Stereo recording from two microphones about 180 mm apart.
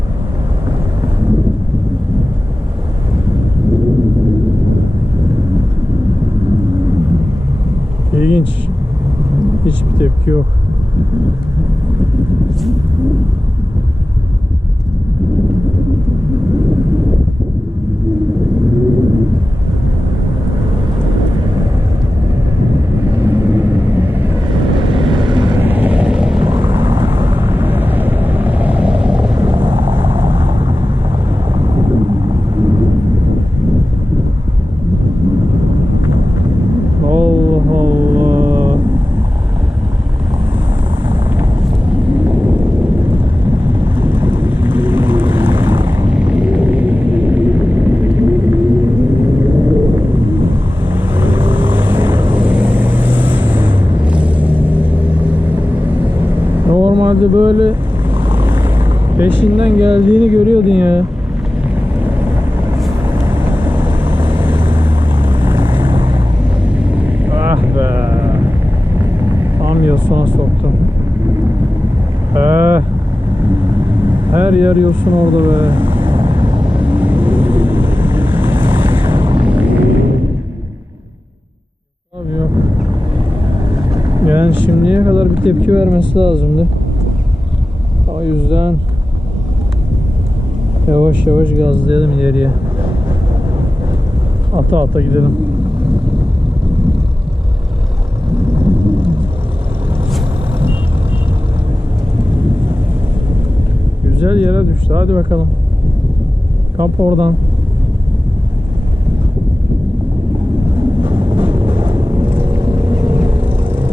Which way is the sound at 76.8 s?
10° right (ahead or behind).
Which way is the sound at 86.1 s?
30° right (ahead or behind).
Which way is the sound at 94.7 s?
10° right (ahead or behind).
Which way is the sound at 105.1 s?
25° right (ahead or behind).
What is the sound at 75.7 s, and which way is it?
Vehicle, 25° right (ahead or behind).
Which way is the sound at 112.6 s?
25° right (ahead or behind).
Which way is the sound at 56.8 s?
30° right (ahead or behind).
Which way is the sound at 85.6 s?
5° right (ahead or behind).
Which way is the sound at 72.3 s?
15° right (ahead or behind).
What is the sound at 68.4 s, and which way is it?
Vehicle, 10° right (ahead or behind).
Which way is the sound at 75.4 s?
10° right (ahead or behind).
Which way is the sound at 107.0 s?
35° right (ahead or behind).